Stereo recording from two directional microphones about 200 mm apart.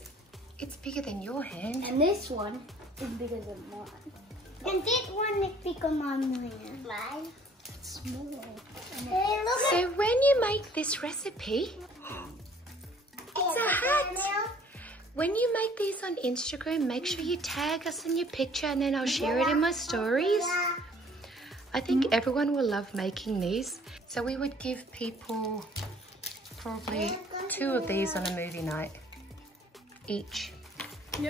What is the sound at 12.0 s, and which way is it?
Music, 10° left (ahead or behind).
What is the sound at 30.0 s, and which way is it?
Music, 5° left (ahead or behind).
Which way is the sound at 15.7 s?
5° left (ahead or behind).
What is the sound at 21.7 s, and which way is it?
Speech, centre (ahead or behind).